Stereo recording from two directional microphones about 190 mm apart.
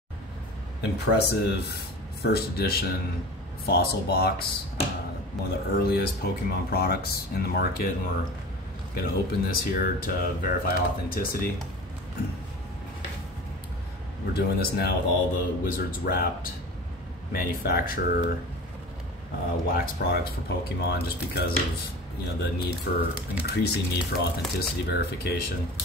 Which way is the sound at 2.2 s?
55° left (ahead or behind).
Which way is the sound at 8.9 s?
50° left (ahead or behind).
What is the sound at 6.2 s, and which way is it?
Speech, 60° left (ahead or behind).